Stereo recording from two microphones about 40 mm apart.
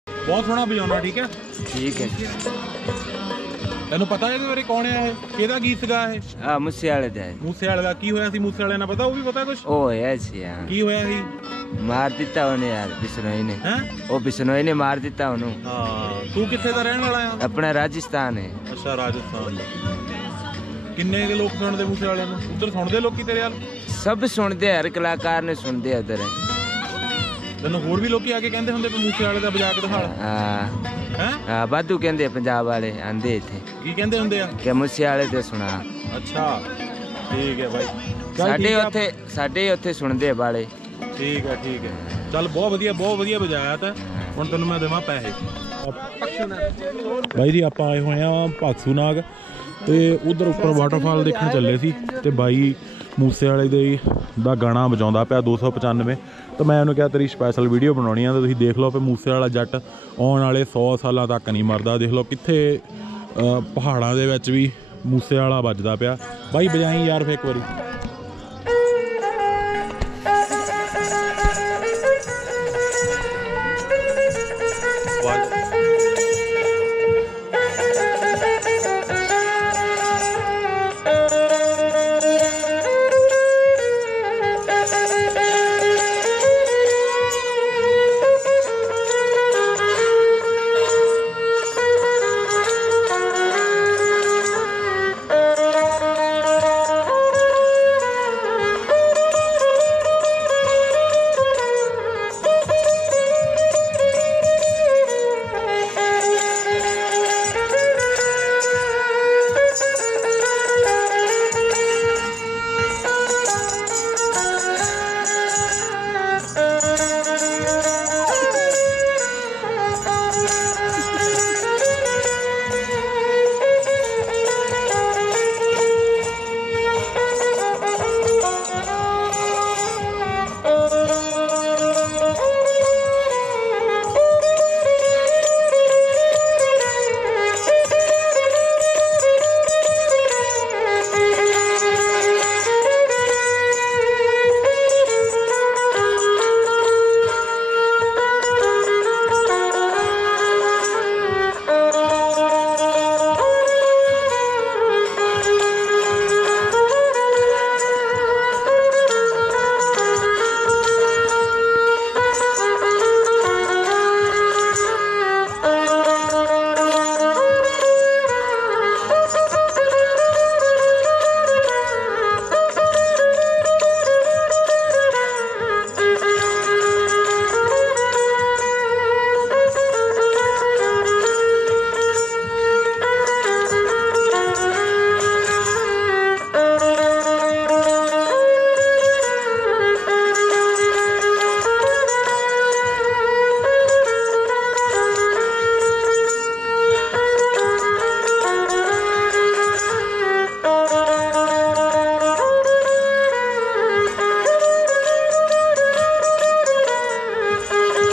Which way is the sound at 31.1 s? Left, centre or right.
Left.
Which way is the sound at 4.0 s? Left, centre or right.
Left.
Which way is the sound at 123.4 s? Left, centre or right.
Centre.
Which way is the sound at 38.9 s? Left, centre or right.
Centre.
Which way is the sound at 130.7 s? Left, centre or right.
Left.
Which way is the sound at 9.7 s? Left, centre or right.
Centre.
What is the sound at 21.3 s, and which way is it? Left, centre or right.
Speech, left.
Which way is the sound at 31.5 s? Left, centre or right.
Left.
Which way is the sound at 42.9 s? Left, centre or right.
Left.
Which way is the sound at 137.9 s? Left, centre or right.
Left.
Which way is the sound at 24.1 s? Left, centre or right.
Centre.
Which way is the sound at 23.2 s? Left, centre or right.
Left.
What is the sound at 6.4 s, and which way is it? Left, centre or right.
Speech, centre.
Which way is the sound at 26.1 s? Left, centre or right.
Left.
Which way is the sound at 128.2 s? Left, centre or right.
Left.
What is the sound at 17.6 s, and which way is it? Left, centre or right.
Speech, left.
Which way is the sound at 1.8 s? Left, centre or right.
Left.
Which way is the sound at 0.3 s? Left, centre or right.
Left.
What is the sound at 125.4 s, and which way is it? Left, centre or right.
Music, left.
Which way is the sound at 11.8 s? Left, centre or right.
Left.